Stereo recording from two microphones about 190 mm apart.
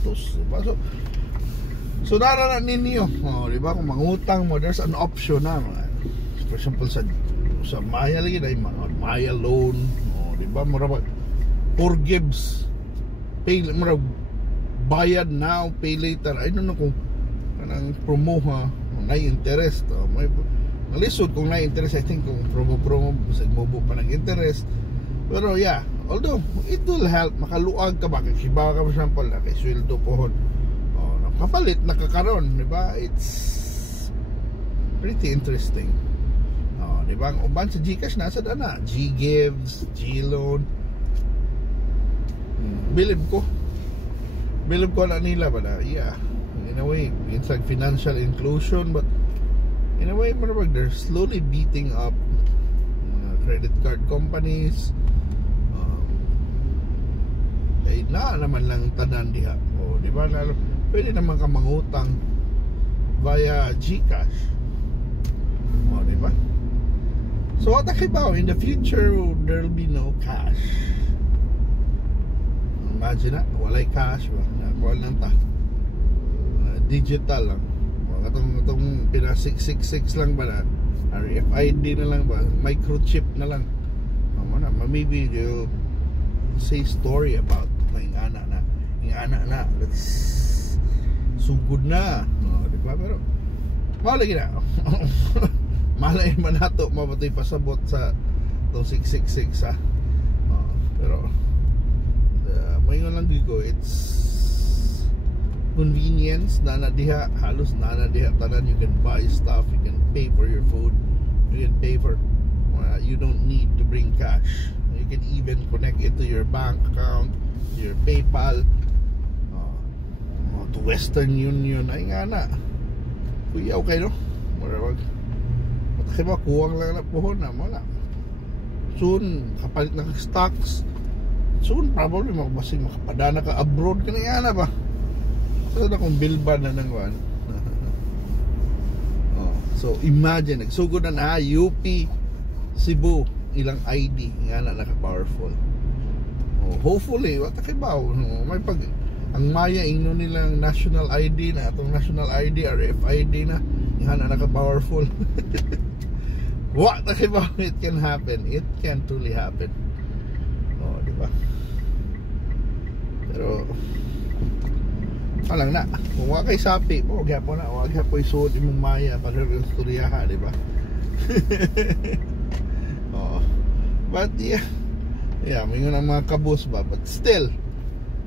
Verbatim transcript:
gastos, diba? So, so nararan ninyo, oh, diba? Kung mangutang mo, there's an option na. For example, sa sa Maya lagi na yung Maya loan, oh, diba? Mura forgives, pay, mura bayad now, pay later. I don't know kung kanang promo ha, na interest, oh, may nalisod kung na interest. I think kung promo promo sa mobo pa ng interest. Pero yeah, although it will help, makaluag ka ba, kiba ka for example, kay sweldo pohon, oh, nakapalit nakakaron, di ba? It's pretty interesting, oh, di ba? Ang uban sa GCash nasa dana, G-Gives, G-Loan, hmm, believe ko believe ko na nila ba na, yeah, in a way it's like financial inclusion, but in a way they're slowly beating up uh, credit card companies. Ay na naman lang tanan diha, o di ba, pwede naman ka mangutang via GCash, o di ba? So what about in the future there will be no cash? Imagine na walay cash ba, nakuha lang ta, uh, digital lang, katong katong pina six six six lang ba na, R F I D na lang ba, microchip na lang, o na, maybe you'll say story about yung anak na, yung anak na that's sugod na, no, di ba? Pero malagi na malay man nato mabatoy pasabot sa itong six six six ha, uh, pero uh, mayon lang dito, it's convenience na na diha, halos na na diha tanan. You can buy stuff, you can pay for your food, you can pay for uh, you don't need to bring cash. You can even connect it to your bank account, to your PayPal, uh, to Western Union. Ay nga na, kuya okay no? Marawag matake ba, kuwang lang na pohon na wala. Soon kapalit na stocks, soon probably makabasing makapadana ka abroad ka na nga na ba. So na kung bilban na nang one. Oh, so imagine, nagsugod na na U P Cebu, ilang I D nga na naka-powerful. Oh, hopefully, what ba? No, may pag ang Maya ino nilang national I D na, atong national I D, R F I D na, nga na naka-powerful. What ba? It can happen. It can truly happen. Oh, di ba? Pero alang na, kung wala kay sapi mo, wag po na, wag po isuot imong Maya para yung storyaha, di ba? Oh, but yeah, yeah, may nga ng mga kabus ba, but still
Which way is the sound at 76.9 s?
30° left (ahead or behind).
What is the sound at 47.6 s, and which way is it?
Speech, 30° left (ahead or behind).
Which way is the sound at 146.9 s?
25° left (ahead or behind).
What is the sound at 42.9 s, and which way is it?
Speech, 30° left (ahead or behind).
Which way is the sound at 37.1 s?
30° left (ahead or behind).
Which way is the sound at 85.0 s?
25° left (ahead or behind).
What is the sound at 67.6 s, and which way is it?
Speech, 30° left (ahead or behind).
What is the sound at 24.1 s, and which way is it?
Speech, 30° left (ahead or behind).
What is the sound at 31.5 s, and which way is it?
Speech, 30° left (ahead or behind).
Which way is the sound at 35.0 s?
30° left (ahead or behind).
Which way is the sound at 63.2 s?
25° left (ahead or behind).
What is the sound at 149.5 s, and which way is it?
Speech, 30° left (ahead or behind).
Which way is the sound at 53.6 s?
30° left (ahead or behind).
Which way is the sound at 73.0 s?
30° left (ahead or behind).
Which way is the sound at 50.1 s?
25° left (ahead or behind).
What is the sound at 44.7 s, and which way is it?
Speech, 30° left (ahead or behind).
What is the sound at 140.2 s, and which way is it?
Speech, 25° left (ahead or behind).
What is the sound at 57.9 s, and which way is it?
Speech, 30° left (ahead or behind).